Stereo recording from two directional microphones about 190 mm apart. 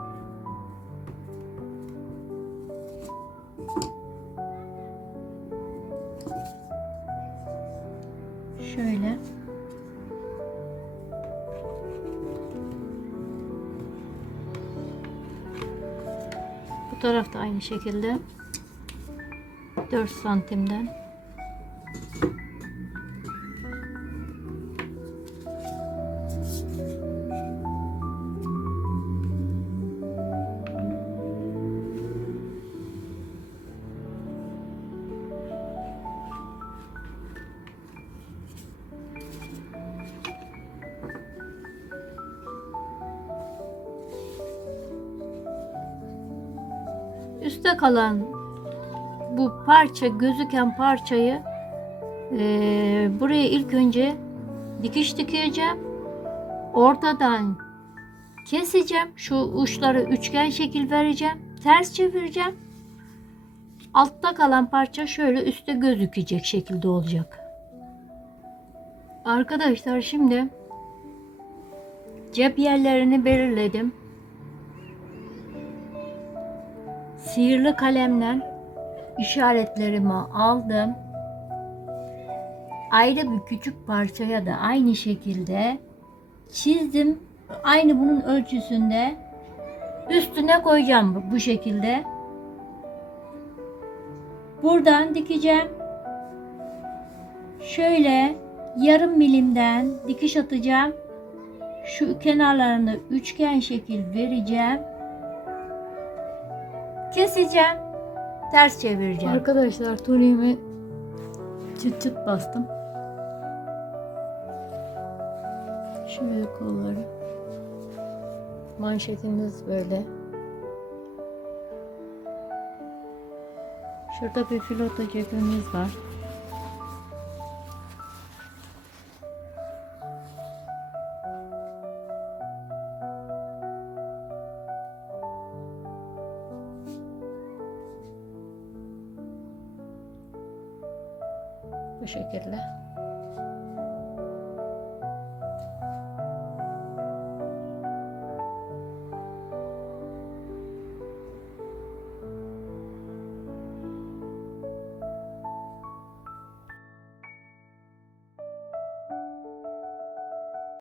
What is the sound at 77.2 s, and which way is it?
A woman's voice, centre (ahead or behind).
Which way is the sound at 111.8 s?
15° left (ahead or behind).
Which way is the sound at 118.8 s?
20° left (ahead or behind).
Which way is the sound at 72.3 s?
Centre (ahead or behind).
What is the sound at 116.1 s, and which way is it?
Speech, 25° left (ahead or behind).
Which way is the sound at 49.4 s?
Centre (ahead or behind).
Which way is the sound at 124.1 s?
15° left (ahead or behind).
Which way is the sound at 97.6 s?
5° left (ahead or behind).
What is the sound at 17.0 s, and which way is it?
Speech, 5° left (ahead or behind).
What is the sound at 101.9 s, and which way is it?
A woman's voice, 5° left (ahead or behind).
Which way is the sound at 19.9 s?
5° left (ahead or behind).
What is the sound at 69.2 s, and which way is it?
A woman's voice, 5° right (ahead or behind).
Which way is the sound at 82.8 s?
15° left (ahead or behind).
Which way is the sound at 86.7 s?
5° left (ahead or behind).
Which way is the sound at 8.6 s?
5° left (ahead or behind).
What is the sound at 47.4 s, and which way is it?
A woman's voice, centre (ahead or behind).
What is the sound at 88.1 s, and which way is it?
A woman's voice, centre (ahead or behind).